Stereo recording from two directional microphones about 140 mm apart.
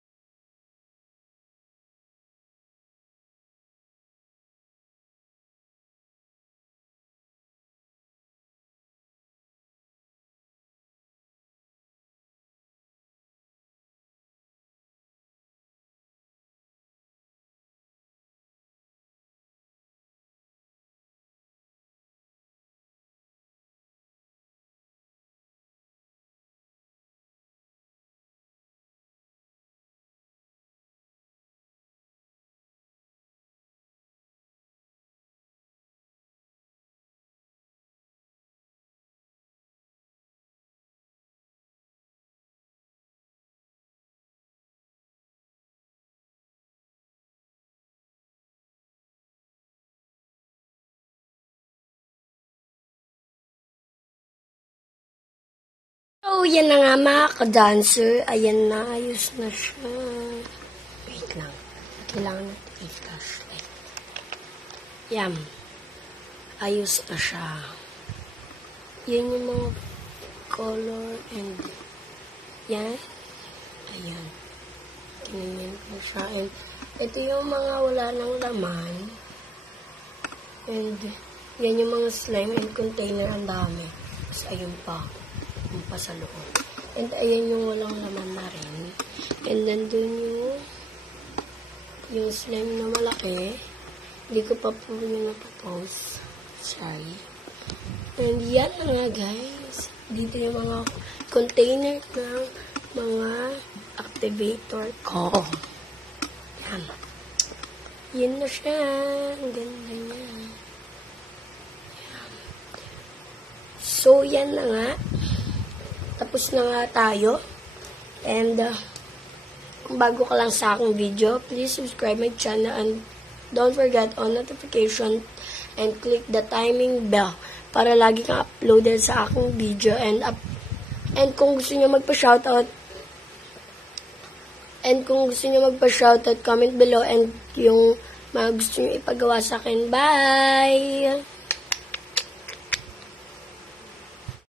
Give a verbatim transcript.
So, yan na nga mga ka-dancer. Ayan na, ayos na siya. Wait lang. Kailangan natin i-flashlight. Yan. Ayos na siya. Yan yung mga color and yan. Ayan. Ganyan na siya. And ito yung mga wala ng laman. And yan yung mga slime and container. Ang dami. Tapos ayun pa. Yung pa sa loob. And ayan yung walang laman na rin. And then dun yung yung slime na malaki. Hindi ko pa po yung napapost. Sorry. And yan na nga guys. Dito yung mga container ng mga activator ko. Yan. Yan na siya. Ang ganda niya. Yan. So yan na nga. Tapos na nga tayo. And, uh, kung bago ka lang sa aking video, please subscribe my channel and don't forget on notification and click the timing bell para lagi kang uploaded sa aking video. And, up, and kung gusto nyo magpa-shoutout, and kung gusto nyo magpa-shoutout, comment below and yung mga gusto nyo ipagawa sa akin. Bye!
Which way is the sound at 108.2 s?
5° right (ahead or behind).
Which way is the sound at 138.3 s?
5° left (ahead or behind).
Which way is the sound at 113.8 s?
5° right (ahead or behind).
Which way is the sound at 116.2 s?
15° right (ahead or behind).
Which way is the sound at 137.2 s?
20° left (ahead or behind).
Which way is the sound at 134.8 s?
5° left (ahead or behind).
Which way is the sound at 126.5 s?
Centre (ahead or behind).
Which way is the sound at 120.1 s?
5° right (ahead or behind).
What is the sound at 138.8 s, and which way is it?
Speech, 15° left (ahead or behind).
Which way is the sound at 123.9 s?
10° right (ahead or behind).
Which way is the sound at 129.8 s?
Centre (ahead or behind).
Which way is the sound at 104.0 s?
10° right (ahead or behind).